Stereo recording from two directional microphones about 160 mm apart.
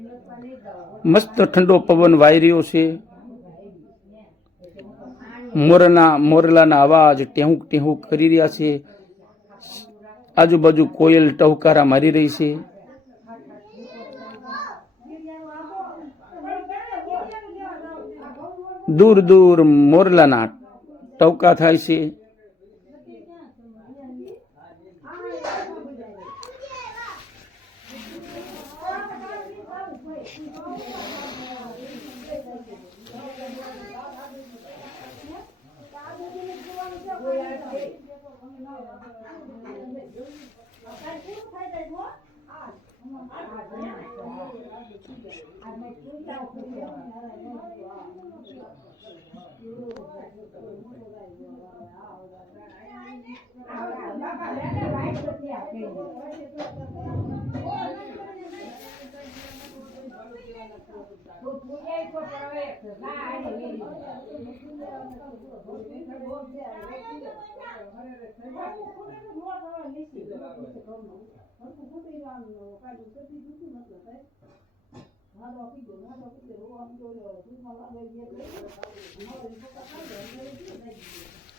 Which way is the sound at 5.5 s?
15° left (ahead or behind).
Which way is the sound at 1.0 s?
15° left (ahead or behind).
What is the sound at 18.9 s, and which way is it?
A man's voice, 15° left (ahead or behind).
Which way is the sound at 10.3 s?
20° left (ahead or behind).